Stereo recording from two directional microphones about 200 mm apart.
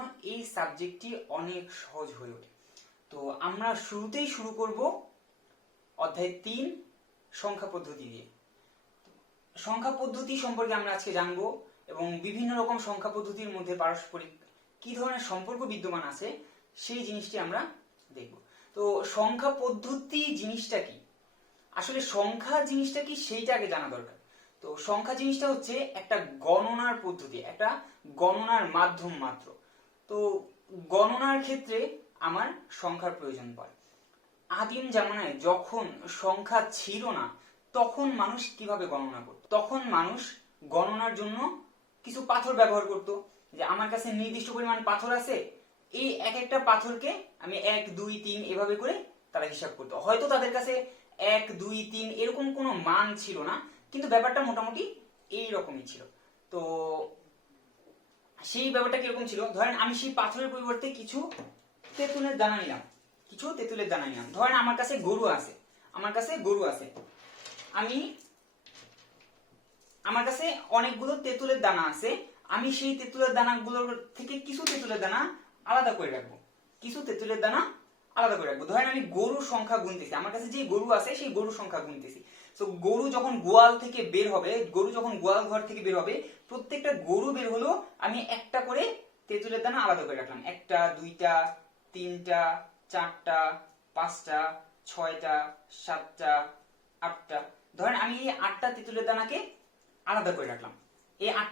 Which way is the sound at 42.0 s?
15° left (ahead or behind).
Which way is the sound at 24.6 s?
15° left (ahead or behind).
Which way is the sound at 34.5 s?
15° left (ahead or behind).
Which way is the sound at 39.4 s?
15° left (ahead or behind).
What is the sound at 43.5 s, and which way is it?
Speech, 15° left (ahead or behind).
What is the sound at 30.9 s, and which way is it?
Speech, 15° left (ahead or behind).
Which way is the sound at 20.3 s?
15° left (ahead or behind).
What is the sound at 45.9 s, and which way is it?
Speech, 15° left (ahead or behind).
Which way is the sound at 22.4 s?
15° left (ahead or behind).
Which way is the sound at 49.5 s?
15° left (ahead or behind).